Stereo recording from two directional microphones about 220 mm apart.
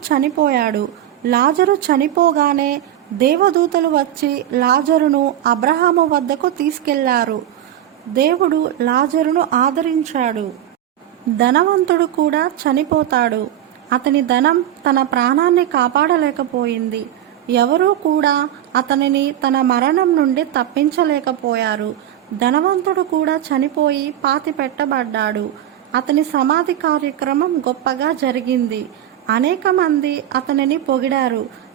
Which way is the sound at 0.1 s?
45° right (ahead or behind).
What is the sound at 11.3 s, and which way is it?
Speech, 50° right (ahead or behind).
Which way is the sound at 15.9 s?
50° right (ahead or behind).